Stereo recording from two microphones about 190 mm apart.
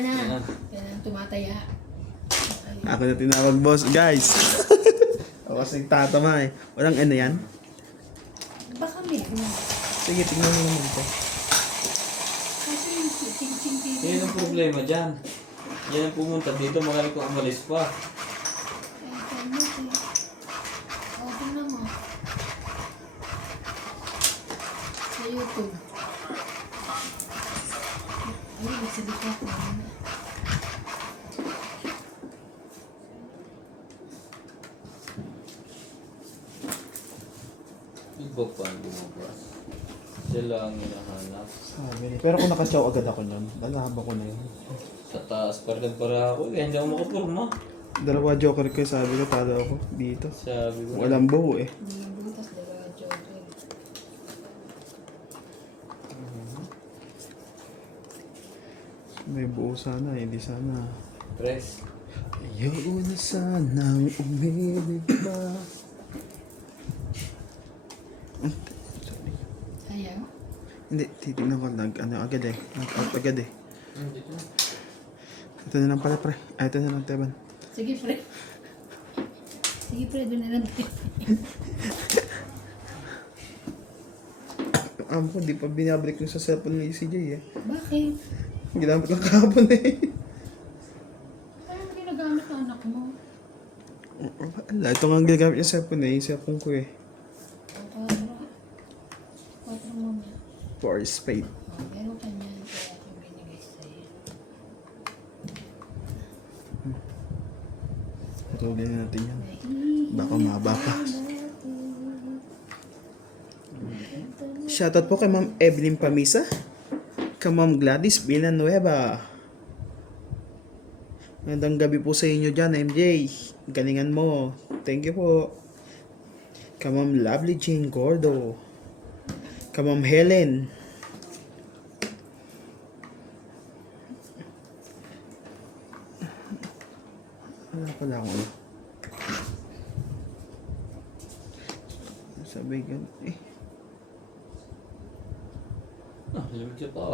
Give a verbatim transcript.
Na. Yan ang tumataya. Okay. Ako na tinawag boss, guys. Ako kasi tatama eh. Walang ano yan? Baka meron. Sige, tingnan mo naman ito. Kasi yung ching-ching-ching. Yan ang problema dyan. Yan ang pumunta dito, magaling ko umalis pa. Ay, kamot eh. O, tingnan mo. Sa YouTube. Ay, nagsabi ko ako naman. Iba pa ang lumabas. Sila ang hinahanap. Sabi niya. Pero kung nakachow agad ako nun, lalahaba ko na yun. Sa taas pa rin para ako. Kaya hindi ako makapurma. Dalawa joker ko sabi ko, talo ako dito. Sabi ko. Walang buho eh. Walang buho, tas dalawa joker. May buo sana, hindi sana. Press. Ayaw na sanang umilig ba? Ayaw? Hindi, titignan ko. Nag, ano agad eh. Nag-out agad eh. Ito na lang pala, pre. Ay, ito na lang, Teban. Sige, pre. Sige, pre. Doon na lang. Amo ko, di pa binabalik yung sa cellphone ni C J eh. Bakit? Ginamit lang kahapon eh. Ano mo ginagamit na anak mo? Wala, ito nga ang ginagamit yung cellphone eh. Yung cellphone ko eh. For spade. Oh, meron ka niyan. Kaya ako binigay sa'yo. Hmm. Patulin natin yan. Baka mahaba pa. Shoutout po kay Ma'am Evelyn Pamisa. Kay Ma'am Gladys Villanueva. Magandang gabi po sa inyo dyan, M J. Galingan mo. Thank you po. Kay Ma'am Lovely Jane Gordo. Kay Ma'am Helen. Wala pala ako na. Sabi ganun eh. Ah, limit siya pa.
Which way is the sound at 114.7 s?
45° left (ahead or behind).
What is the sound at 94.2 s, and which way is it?
Speech, 60° left (ahead or behind).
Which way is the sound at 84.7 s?
70° left (ahead or behind).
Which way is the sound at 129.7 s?
45° left (ahead or behind).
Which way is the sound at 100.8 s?
55° left (ahead or behind).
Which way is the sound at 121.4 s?
45° left (ahead or behind).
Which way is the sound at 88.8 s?
65° left (ahead or behind).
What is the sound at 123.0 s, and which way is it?
Speech, 45° left (ahead or behind).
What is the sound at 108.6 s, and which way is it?
Speech, 55° left (ahead or behind).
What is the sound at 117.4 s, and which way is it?
Speech, 65° left (ahead or behind).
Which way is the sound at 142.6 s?
55° left (ahead or behind).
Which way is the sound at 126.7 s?
45° left (ahead or behind).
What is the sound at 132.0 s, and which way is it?
Finger snapping, centre (ahead or behind).